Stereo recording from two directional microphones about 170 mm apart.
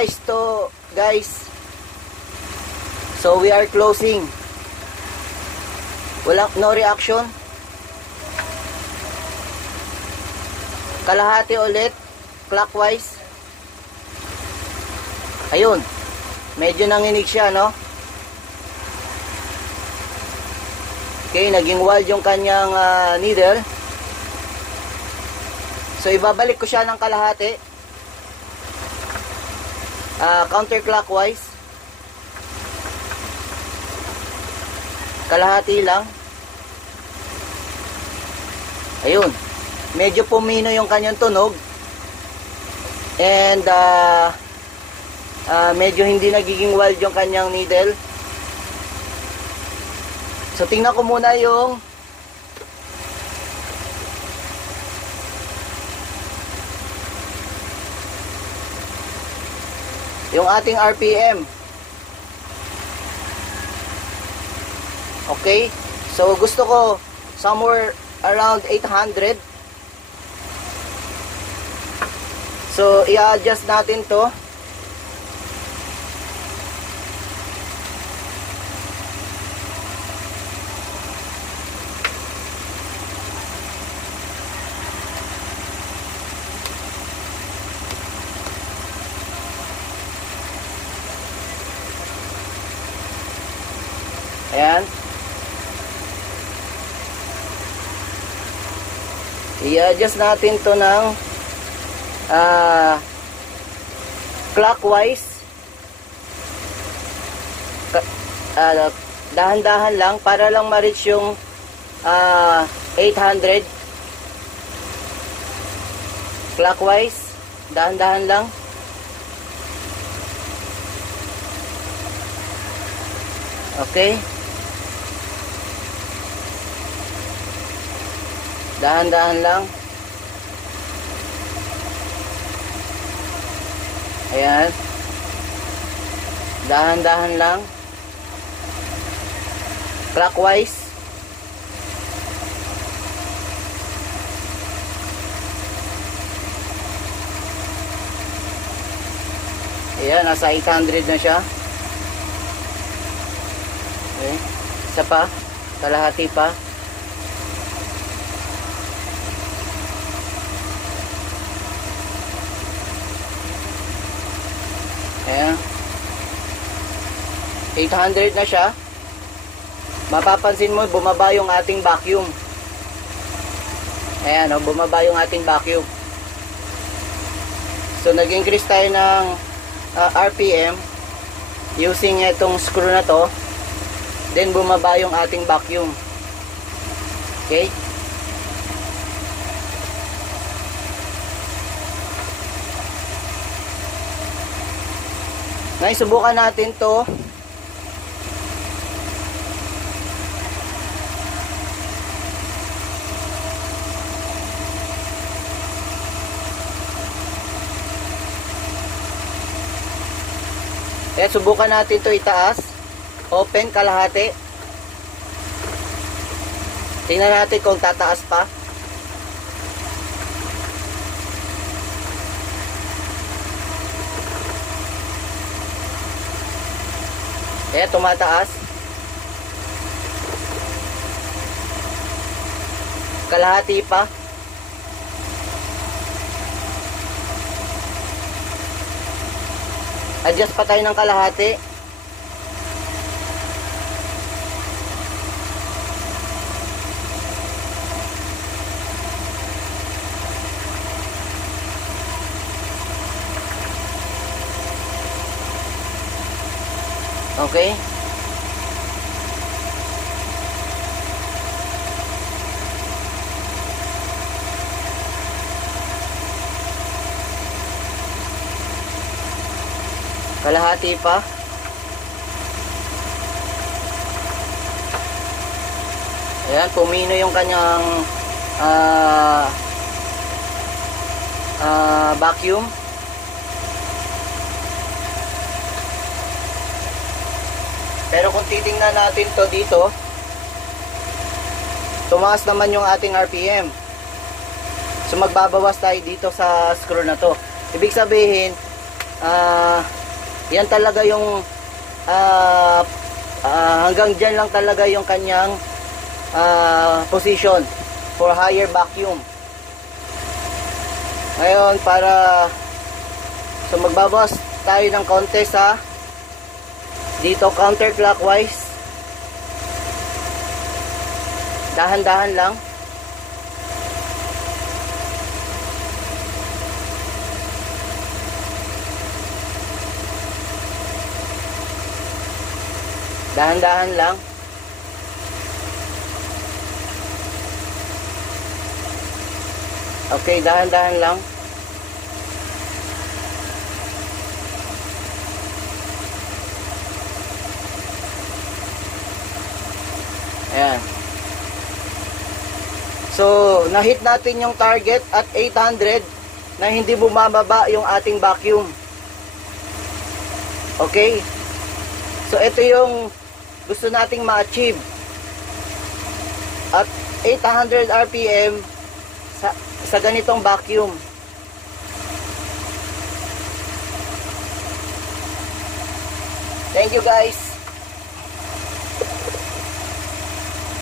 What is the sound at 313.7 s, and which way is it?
Speech, 15° left (ahead or behind).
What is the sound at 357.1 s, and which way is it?
Speech, 20° left (ahead or behind).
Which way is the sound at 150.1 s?
20° left (ahead or behind).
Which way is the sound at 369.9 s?
20° left (ahead or behind).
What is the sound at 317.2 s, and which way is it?
Speech, 15° left (ahead or behind).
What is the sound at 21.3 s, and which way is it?
Speech, 20° left (ahead or behind).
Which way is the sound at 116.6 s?
15° left (ahead or behind).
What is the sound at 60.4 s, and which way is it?
Speech, 20° left (ahead or behind).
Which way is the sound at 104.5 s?
15° left (ahead or behind).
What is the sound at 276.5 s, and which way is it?
Speech, 15° left (ahead or behind).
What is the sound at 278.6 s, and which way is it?
Speech, 20° left (ahead or behind).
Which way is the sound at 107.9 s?
15° left (ahead or behind).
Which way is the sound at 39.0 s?
20° left (ahead or behind).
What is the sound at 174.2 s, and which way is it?
Speech, 25° left (ahead or behind).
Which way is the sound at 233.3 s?
25° left (ahead or behind).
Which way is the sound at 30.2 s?
25° left (ahead or behind).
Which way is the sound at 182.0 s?
20° left (ahead or behind).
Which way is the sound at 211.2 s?
25° left (ahead or behind).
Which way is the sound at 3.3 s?
25° left (ahead or behind).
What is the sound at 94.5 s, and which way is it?
Vehicle, 20° left (ahead or behind).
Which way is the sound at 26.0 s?
25° left (ahead or behind).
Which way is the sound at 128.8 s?
20° left (ahead or behind).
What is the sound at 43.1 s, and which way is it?
Speech, 20° left (ahead or behind).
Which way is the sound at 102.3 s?
15° left (ahead or behind).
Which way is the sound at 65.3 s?
15° left (ahead or behind).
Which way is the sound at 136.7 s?
20° left (ahead or behind).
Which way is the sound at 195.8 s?
20° left (ahead or behind).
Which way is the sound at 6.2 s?
20° left (ahead or behind).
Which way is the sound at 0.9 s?
20° left (ahead or behind).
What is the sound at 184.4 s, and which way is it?
Speech, 20° left (ahead or behind).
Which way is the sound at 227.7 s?
20° left (ahead or behind).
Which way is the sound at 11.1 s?
25° left (ahead or behind).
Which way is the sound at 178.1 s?
25° left (ahead or behind).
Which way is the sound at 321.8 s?
15° left (ahead or behind).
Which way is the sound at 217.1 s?
20° left (ahead or behind).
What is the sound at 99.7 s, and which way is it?
Speech, 15° left (ahead or behind).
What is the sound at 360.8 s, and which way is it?
Speech, 15° left (ahead or behind).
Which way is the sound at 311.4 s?
20° left (ahead or behind).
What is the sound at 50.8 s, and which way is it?
Speech, 25° left (ahead or behind).